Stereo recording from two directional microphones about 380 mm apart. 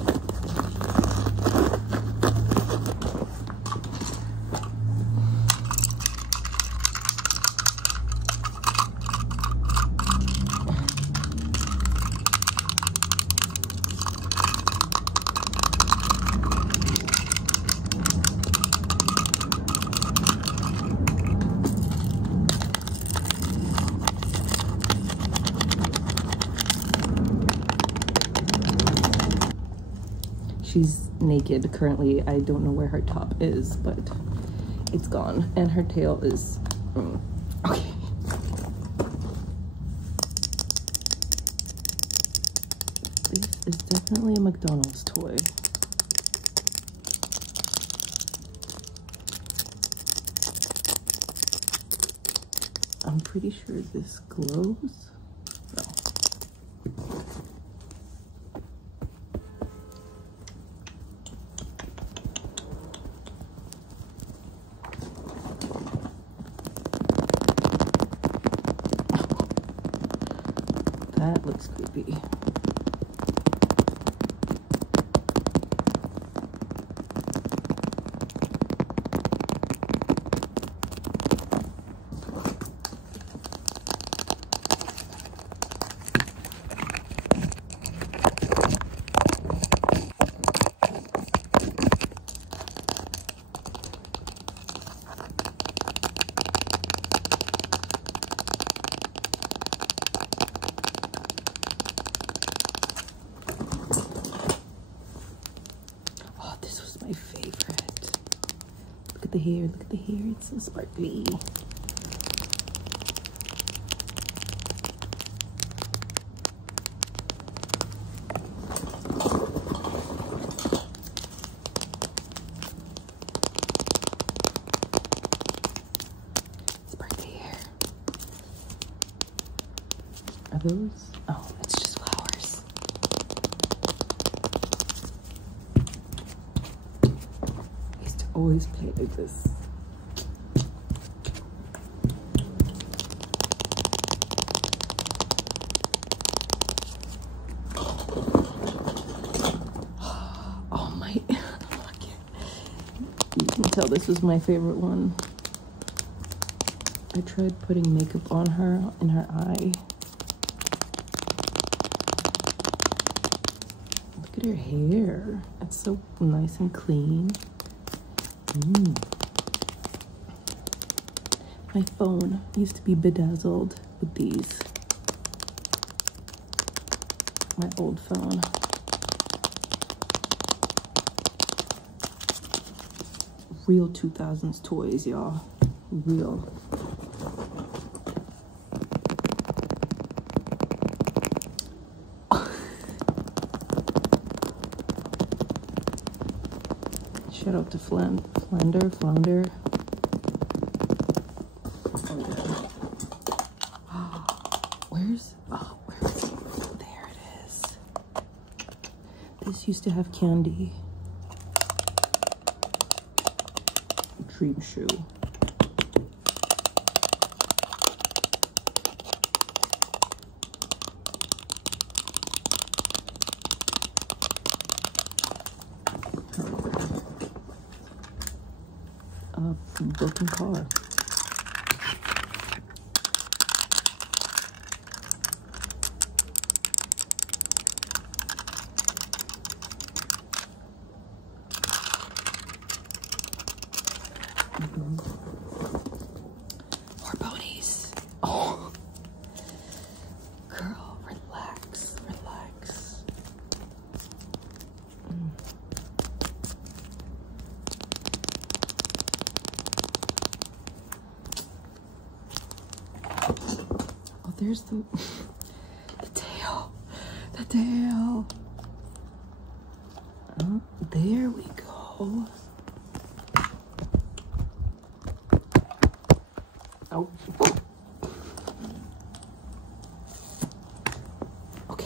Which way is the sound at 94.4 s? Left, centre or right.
Centre.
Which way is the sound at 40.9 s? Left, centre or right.
Centre.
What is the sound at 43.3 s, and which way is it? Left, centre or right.
Typing, centre.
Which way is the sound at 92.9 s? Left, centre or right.
Centre.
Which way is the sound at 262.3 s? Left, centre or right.
Centre.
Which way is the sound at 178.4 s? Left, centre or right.
Centre.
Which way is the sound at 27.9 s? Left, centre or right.
Centre.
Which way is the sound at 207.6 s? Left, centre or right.
Centre.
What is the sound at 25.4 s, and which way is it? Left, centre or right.
Vehicle, centre.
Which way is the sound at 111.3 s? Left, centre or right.
Centre.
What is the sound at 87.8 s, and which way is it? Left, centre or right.
Crumpling, centre.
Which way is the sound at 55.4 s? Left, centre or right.
Centre.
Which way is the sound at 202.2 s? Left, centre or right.
Centre.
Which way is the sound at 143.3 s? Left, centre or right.
Centre.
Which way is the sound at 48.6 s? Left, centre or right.
Centre.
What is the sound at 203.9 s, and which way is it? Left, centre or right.
Computer keyboard, centre.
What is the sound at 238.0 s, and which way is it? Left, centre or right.
Computer keyboard, centre.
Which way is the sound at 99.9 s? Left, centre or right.
Centre.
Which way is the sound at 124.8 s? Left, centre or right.
Centre.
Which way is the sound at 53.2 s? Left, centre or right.
Centre.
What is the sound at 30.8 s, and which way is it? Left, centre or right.
Speech, centre.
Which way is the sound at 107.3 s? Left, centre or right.
Centre.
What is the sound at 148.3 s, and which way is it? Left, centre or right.
Vehicle, centre.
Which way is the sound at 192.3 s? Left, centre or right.
Centre.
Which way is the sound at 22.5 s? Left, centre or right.
Centre.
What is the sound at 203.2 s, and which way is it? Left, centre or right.
Typing, centre.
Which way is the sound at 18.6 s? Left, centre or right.
Centre.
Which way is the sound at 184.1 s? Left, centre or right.
Centre.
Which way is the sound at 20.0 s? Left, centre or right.
Centre.